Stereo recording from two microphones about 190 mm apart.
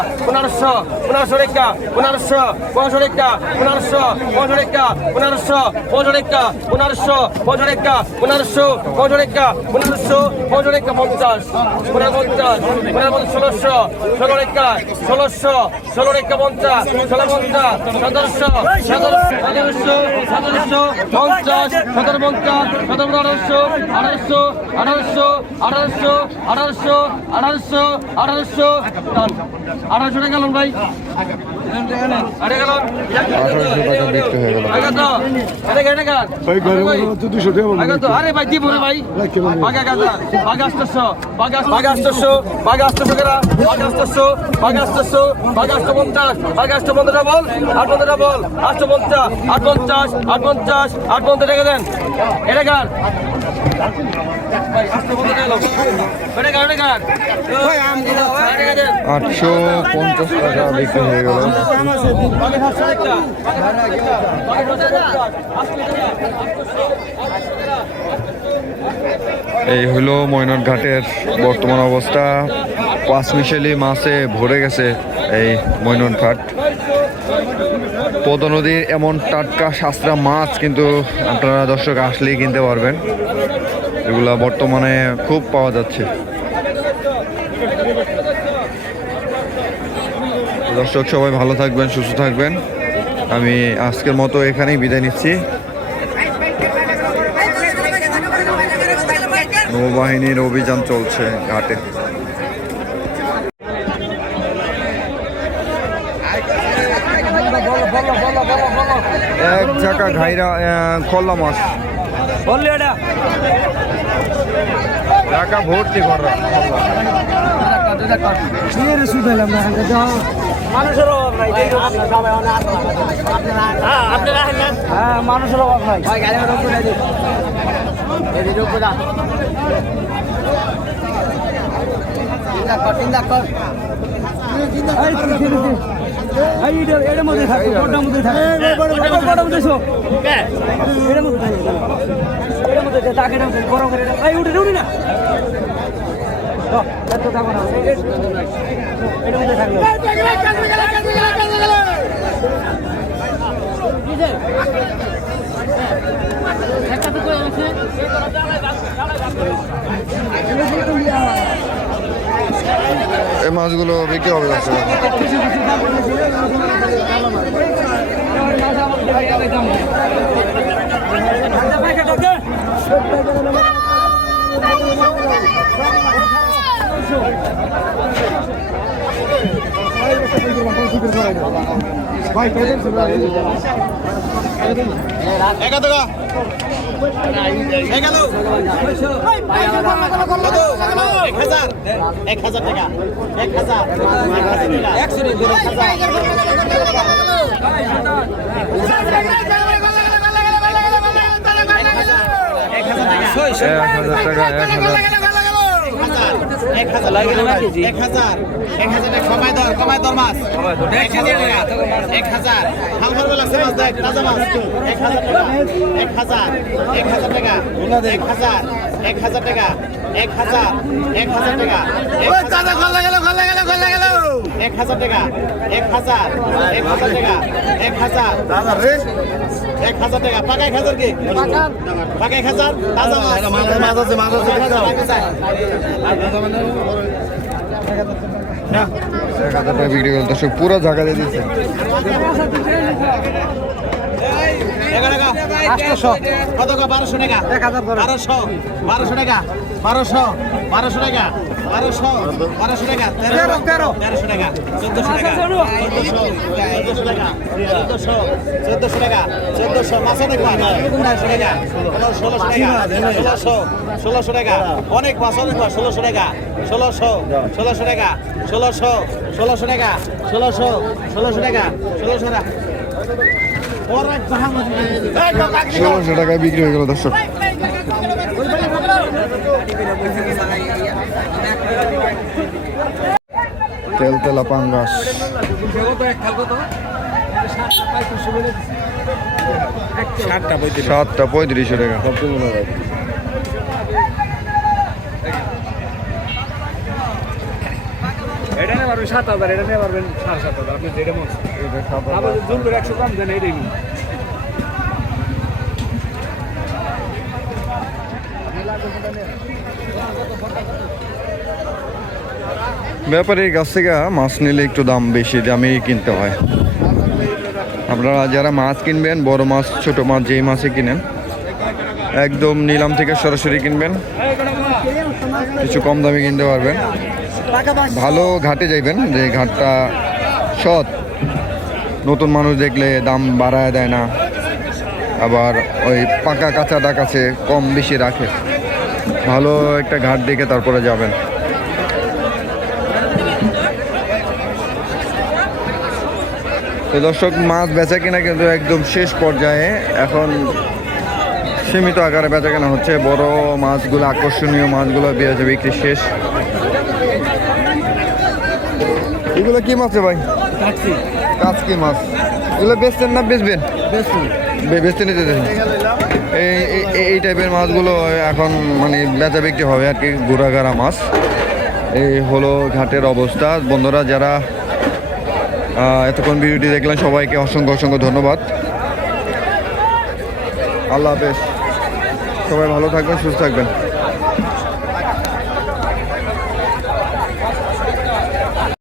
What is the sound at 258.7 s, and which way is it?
Speech, 40° left (ahead or behind).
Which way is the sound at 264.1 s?
40° left (ahead or behind).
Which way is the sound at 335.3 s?
10° left (ahead or behind).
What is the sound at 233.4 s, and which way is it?
Speech, 25° right (ahead or behind).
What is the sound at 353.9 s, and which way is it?
Speech, 20° left (ahead or behind).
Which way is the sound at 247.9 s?
35° left (ahead or behind).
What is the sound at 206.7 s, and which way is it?
Speech, 40° left (ahead or behind).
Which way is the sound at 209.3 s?
50° left (ahead or behind).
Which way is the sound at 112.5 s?
15° right (ahead or behind).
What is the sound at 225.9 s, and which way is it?
Speech, 45° left (ahead or behind).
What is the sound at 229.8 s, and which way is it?
Speech, 40° left (ahead or behind).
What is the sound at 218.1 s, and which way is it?
Speech, 45° left (ahead or behind).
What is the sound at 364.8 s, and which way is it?
Speech, 5° left (ahead or behind).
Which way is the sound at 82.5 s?
10° right (ahead or behind).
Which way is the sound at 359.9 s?
10° left (ahead or behind).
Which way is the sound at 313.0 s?
5° left (ahead or behind).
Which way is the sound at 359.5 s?
35° left (ahead or behind).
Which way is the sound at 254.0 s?
35° left (ahead or behind).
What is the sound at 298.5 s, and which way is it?
Speech, 65° right (ahead or behind).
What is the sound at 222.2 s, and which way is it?
A man's voice, 15° right (ahead or behind).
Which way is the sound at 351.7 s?
10° left (ahead or behind).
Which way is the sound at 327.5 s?
75° left (ahead or behind).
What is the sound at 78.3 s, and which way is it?
A man's voice, 5° left (ahead or behind).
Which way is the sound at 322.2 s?
10° left (ahead or behind).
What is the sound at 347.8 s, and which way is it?
Speech, 15° left (ahead or behind).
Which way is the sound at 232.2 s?
40° left (ahead or behind).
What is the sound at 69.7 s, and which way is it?
A man's voice, centre (ahead or behind).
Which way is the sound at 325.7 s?
10° left (ahead or behind).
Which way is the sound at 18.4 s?
10° right (ahead or behind).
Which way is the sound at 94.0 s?
10° left (ahead or behind).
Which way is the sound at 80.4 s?
10° left (ahead or behind).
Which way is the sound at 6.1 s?
Centre (ahead or behind).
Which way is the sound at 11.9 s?
10° right (ahead or behind).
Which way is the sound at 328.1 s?
60° left (ahead or behind).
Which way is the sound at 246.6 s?
35° left (ahead or behind).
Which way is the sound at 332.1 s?
5° left (ahead or behind).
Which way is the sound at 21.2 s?
20° right (ahead or behind).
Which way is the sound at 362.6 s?
15° left (ahead or behind).